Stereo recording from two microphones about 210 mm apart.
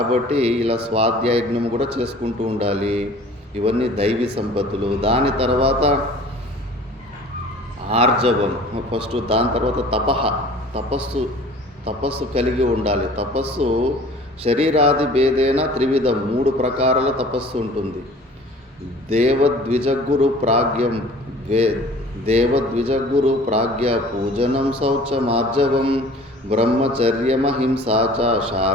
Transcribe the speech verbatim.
కాబట్టి ఇలా స్వాధ్యాయజ్ఞం కూడా చేసుకుంటూ ఉండాలి. ఇవన్నీ దైవీ సంపత్తులు. దాని తర్వాత ఆర్జవం ఫస్ట్, దాని తర్వాత తపహ, తపస్సు తపస్సు కలిగి ఉండాలి. తపస్సు శరీరాది భేదేన త్రివిధం, మూడు ప్రకారాల తపస్సు ఉంటుంది. దేవద్విజగురు ప్రాగ్యం వే దేవద్విజగురు ప్రాగ్య పూజనం శౌచమార్జవం బ్రహ్మచర్యమహింసా చ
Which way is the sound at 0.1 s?
30° right (ahead or behind).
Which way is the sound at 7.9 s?
30° right (ahead or behind).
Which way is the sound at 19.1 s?
30° right (ahead or behind).